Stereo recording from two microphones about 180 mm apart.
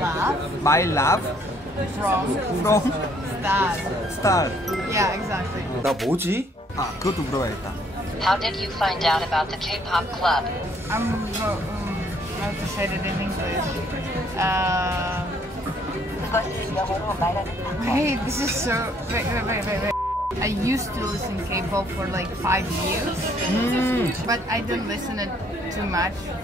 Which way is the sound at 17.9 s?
15° right (ahead or behind).